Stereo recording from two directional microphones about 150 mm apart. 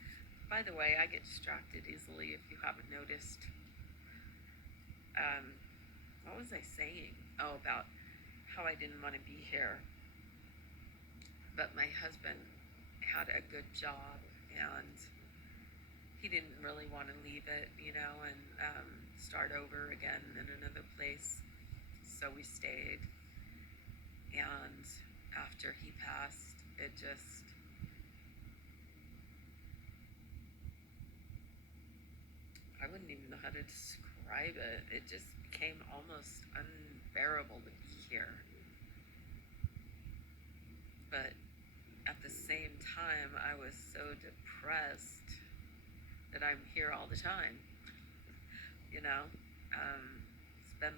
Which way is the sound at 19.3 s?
20° left (ahead or behind).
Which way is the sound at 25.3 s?
20° left (ahead or behind).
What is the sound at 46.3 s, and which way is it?
Speech, 20° left (ahead or behind).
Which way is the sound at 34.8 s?
45° right (ahead or behind).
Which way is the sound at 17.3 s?
45° right (ahead or behind).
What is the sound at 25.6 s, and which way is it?
Speech, 20° left (ahead or behind).